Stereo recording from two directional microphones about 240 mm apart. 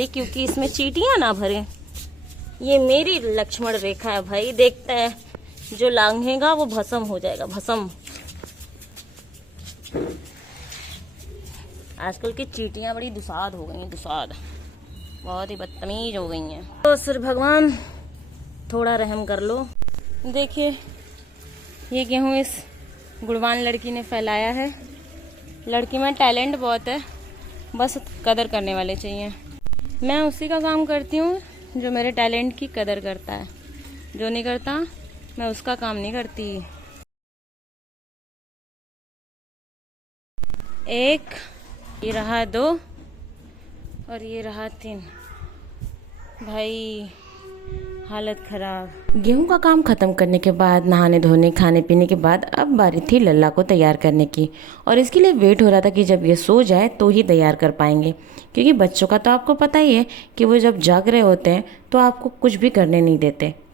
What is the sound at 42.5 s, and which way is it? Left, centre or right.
A woman's voice, centre.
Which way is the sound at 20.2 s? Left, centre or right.
Centre.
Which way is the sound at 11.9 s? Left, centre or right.
Centre.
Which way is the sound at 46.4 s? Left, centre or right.
Centre.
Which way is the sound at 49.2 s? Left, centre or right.
Right.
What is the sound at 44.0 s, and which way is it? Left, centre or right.
A woman's voice, centre.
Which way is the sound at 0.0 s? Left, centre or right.
Centre.